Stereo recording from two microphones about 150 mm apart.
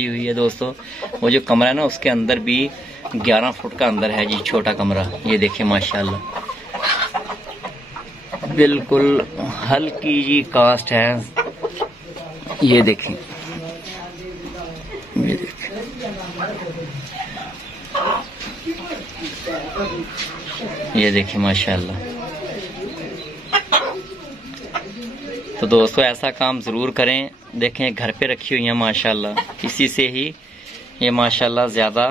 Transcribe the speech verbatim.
हुई है दोस्तों। वो जो कमरा है ना उसके अंदर भी ग्यारह फुट का अंदर है जी छोटा कमरा। ये देखें माशाल्लाह बिल्कुल हल्की जी कास्ट है। ये देखें ये देखें ये देखें माशाल्लाह। तो दोस्तों ऐसा काम जरूर करें। देखें घर पे रखी हुई है माशाल्लाह, इसी से ही ये माशाल्लाह ज्यादा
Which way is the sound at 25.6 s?
5° left (ahead or behind).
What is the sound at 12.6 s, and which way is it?
Speech, 20° left (ahead or behind).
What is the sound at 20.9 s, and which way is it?
Speech, 5° left (ahead or behind).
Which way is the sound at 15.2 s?
10° left (ahead or behind).